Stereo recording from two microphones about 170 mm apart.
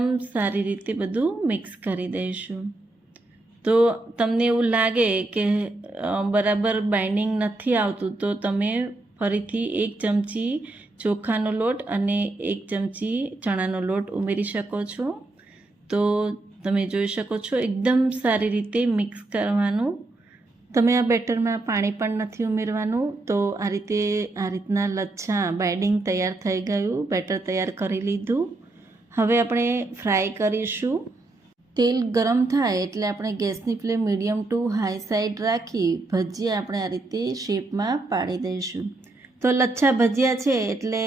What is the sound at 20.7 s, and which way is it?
A woman's voice, 15° right (ahead or behind).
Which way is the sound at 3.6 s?
5° right (ahead or behind).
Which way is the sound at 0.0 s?
5° right (ahead or behind).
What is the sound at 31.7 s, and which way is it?
A woman's voice, 25° right (ahead or behind).